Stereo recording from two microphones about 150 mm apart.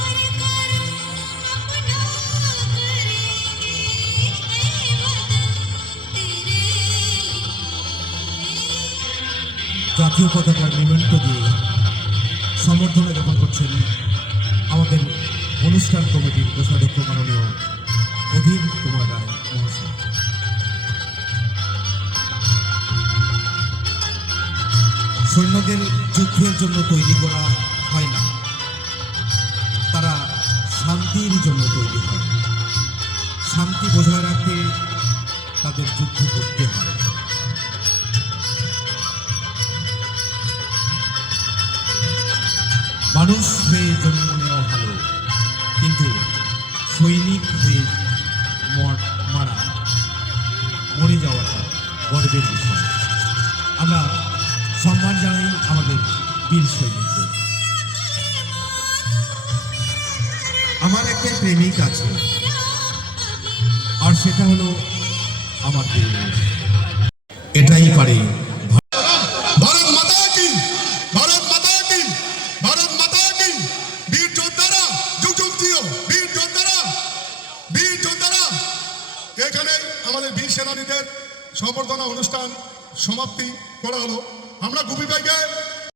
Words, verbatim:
জাতীয় পতাকার নিমেন্টো দিয়ে সম্বর্ধনা জ্ঞাপন করছেন আমাদের অনুষ্ঠান কমিটির কোষাধ্যক্ষ মাননীয় অধীর কুমার রায় মহাশয়। সৈন্যদের যুদ্ধের জন্য তৈরি করা হয় না, তারা শান্তির জন্য তৈরি হয়। শান্তি বজায় রাখতে তাদের যুদ্ধ করতে হয়। মানুষ হয়ে জন্ম নেওয়া ভালো, কিন্তু সৈনিক হয়ে মারা মরে যাওয়াটা গর্বের বিষয়। আমরা সম্মান জানাই আমাদের বীর সৈনিকদের। আমার একটা প্রেমিক আছে, আর সেটা হলো আমার দেশ। এটাই পারে ভারত মাতা কি, ভারত মাতা কি, ভারত মাতা কি। বীর যোদ্ধারা যুগ যুগ দিও, বীর যোদ্ধারা, বীর যোদ্ধারা। এখানে আমাদের বীর সেনানীদের সম্বর্ধনা অনুষ্ঠান সমাপ্তি করা হলো। আমরা গুপি ভাইকে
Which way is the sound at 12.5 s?
35° right (ahead or behind).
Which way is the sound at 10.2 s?
35° left (ahead or behind).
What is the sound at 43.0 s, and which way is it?
Music, 40° left (ahead or behind).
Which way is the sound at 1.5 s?
30° left (ahead or behind).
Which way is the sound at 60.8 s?
20° left (ahead or behind).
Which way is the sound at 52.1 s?
45° left (ahead or behind).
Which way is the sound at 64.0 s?
35° left (ahead or behind).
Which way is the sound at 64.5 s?
35° left (ahead or behind).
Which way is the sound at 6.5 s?
30° left (ahead or behind).